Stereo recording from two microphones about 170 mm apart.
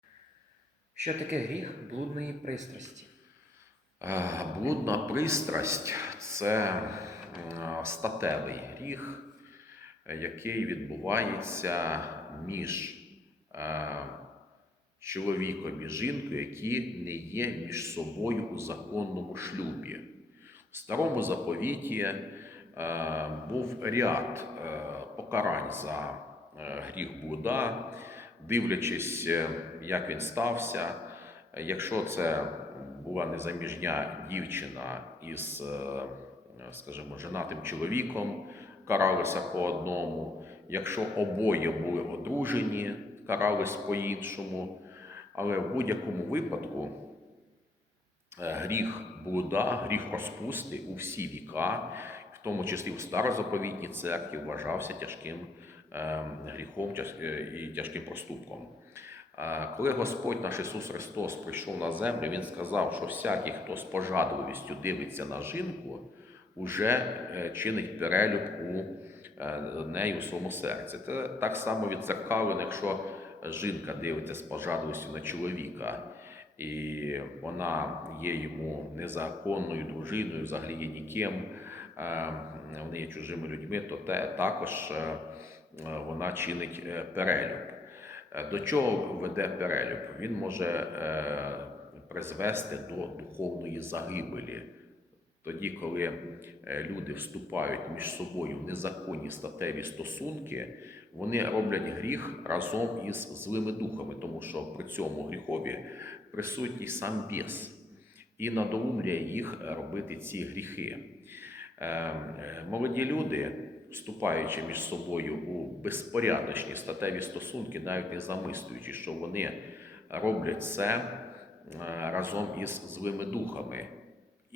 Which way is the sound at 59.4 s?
15° right (ahead or behind).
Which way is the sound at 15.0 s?
15° right (ahead or behind).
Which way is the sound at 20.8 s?
15° right (ahead or behind).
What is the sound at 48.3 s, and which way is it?
A man's voice, 15° right (ahead or behind).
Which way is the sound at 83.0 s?
15° right (ahead or behind).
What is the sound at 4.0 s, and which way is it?
Speech, 15° right (ahead or behind).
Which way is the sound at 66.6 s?
15° right (ahead or behind).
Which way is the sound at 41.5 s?
15° right (ahead or behind).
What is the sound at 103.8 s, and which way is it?
A man's voice, 10° right (ahead or behind).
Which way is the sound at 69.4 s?
10° right (ahead or behind).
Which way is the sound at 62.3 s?
10° right (ahead or behind).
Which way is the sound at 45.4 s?
15° right (ahead or behind).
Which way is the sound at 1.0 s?
40° right (ahead or behind).